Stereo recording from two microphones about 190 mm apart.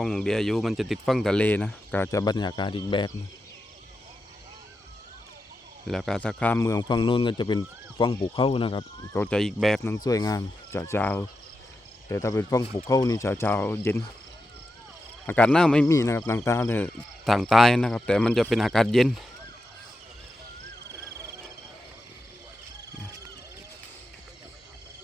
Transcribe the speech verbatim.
เบียร์อยู่มันจะติดฝั่งทะเลนะก็จะบรรยากาศอีกแบบนึงแล้วก็ถ้าข้ามเมืองฝั่งนู้นก็จะเป็นฝั่งภูเขานะครับก็จะอีกแบบนึงสวยงามเช้าๆแต่ถ้าเป็นฝั่งภูเขานี่เช้าๆเย็นอากาศหนาวไม่มีนะครับต่างตาแต่ต่างตายนะครับแต่มันจะเป็นอากาศเย็น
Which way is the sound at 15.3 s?
10° left (ahead or behind).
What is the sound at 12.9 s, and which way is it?
Speech, 20° left (ahead or behind).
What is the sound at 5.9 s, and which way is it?
Speech, centre (ahead or behind).